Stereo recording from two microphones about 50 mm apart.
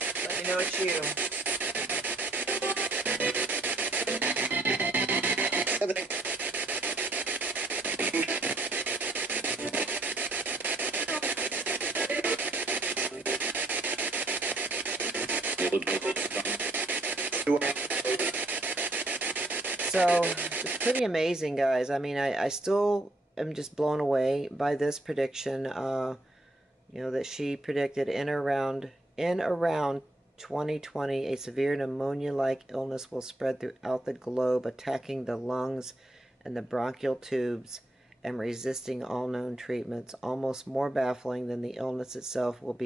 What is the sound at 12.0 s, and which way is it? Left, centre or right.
Rub, right.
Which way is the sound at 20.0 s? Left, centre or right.
Right.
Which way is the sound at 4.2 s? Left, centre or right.
Right.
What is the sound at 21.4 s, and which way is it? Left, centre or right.
Speech, centre.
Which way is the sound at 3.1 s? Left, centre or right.
Right.